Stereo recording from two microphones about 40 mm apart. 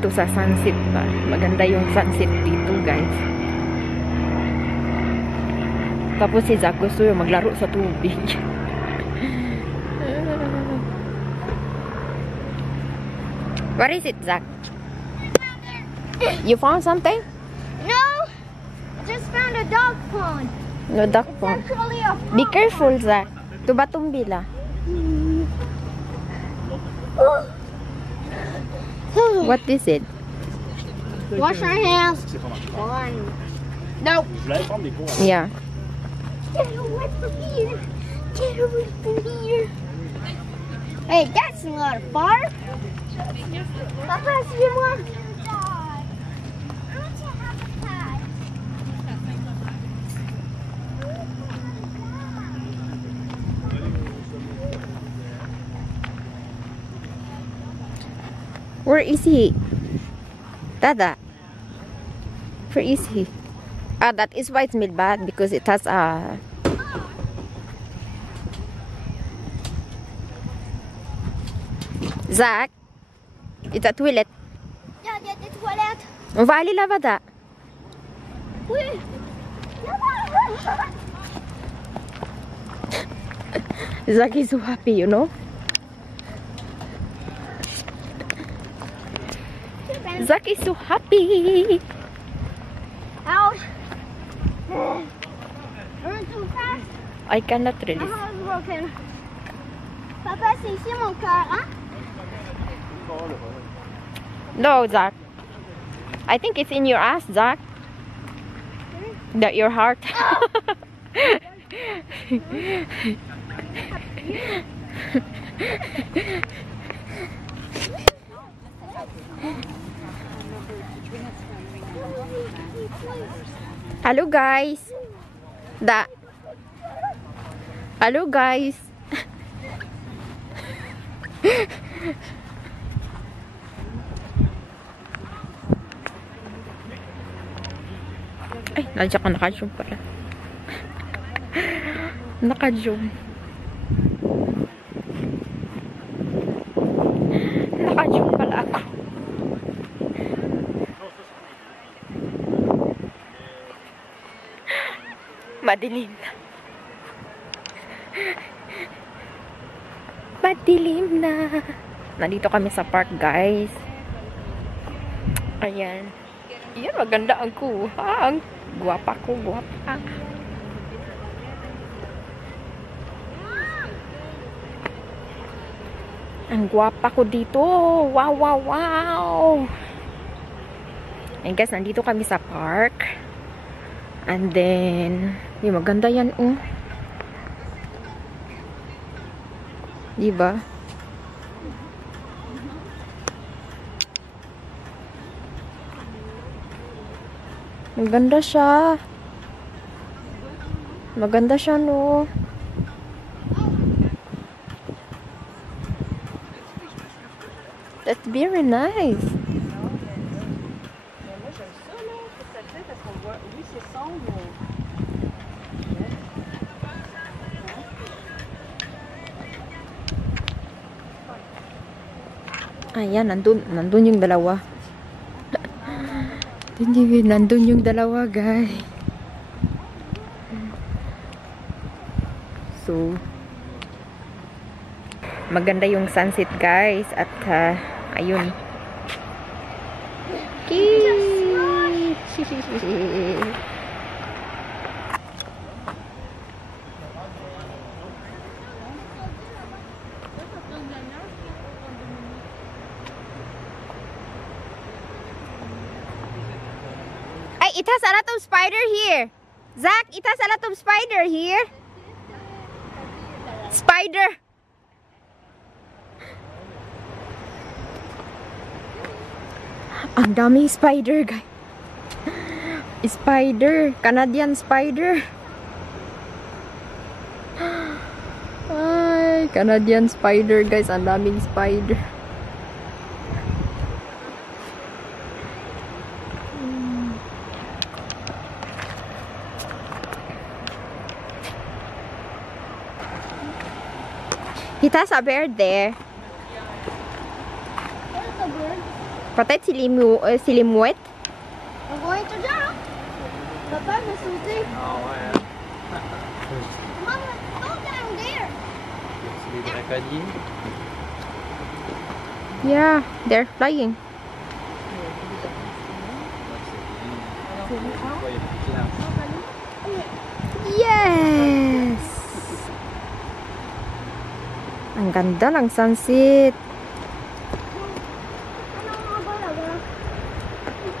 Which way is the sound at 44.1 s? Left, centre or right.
Left.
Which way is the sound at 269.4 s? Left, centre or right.
Left.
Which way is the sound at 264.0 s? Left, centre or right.
Centre.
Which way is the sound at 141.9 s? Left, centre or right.
Centre.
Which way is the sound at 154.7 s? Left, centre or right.
Centre.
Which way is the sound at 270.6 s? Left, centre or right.
Centre.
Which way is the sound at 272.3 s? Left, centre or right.
Centre.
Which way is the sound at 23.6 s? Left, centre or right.
Centre.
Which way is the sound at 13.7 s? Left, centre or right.
Right.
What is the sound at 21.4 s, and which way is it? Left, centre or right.
Speech, right.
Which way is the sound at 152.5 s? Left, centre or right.
Right.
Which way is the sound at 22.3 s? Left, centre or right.
Centre.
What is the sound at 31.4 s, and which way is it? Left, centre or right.
Speech, left.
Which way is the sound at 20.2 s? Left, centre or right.
Centre.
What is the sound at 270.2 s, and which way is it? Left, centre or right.
Speech, centre.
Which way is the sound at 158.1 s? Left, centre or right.
Right.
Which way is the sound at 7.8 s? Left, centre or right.
Centre.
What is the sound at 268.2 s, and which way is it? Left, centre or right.
Vehicle, left.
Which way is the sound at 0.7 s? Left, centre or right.
Left.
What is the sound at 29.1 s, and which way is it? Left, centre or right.
Speech, left.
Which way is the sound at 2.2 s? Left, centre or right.
Left.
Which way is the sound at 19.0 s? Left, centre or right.
Left.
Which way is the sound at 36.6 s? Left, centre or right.
Left.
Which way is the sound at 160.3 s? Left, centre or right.
Right.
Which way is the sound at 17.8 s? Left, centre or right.
Left.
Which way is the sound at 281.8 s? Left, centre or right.
Left.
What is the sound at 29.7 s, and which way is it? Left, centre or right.
Speech, centre.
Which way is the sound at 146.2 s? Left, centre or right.
Left.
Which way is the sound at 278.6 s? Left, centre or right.
Centre.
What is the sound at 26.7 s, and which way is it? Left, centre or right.
Vehicle, centre.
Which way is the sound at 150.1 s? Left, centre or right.
Centre.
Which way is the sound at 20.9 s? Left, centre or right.
Centre.